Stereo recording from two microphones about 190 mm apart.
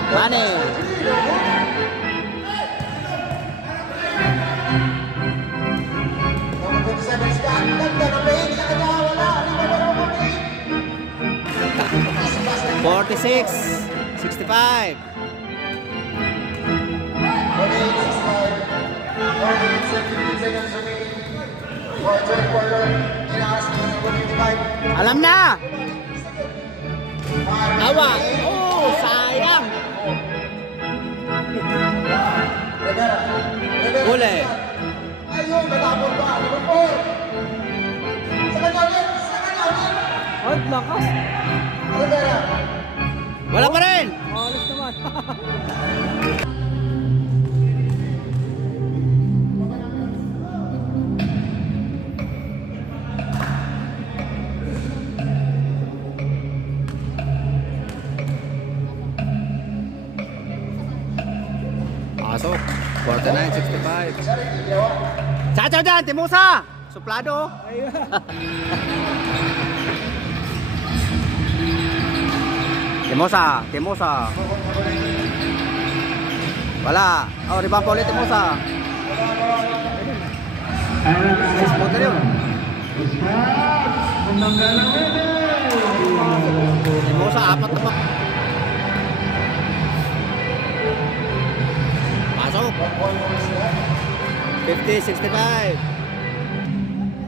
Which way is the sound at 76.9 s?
15° left (ahead or behind).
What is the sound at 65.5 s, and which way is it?
Speech, 30° right (ahead or behind).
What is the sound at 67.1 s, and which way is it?
Speech, 5° left (ahead or behind).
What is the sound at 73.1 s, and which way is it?
Speech, 10° left (ahead or behind).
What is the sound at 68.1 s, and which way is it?
Speech, 25° left (ahead or behind).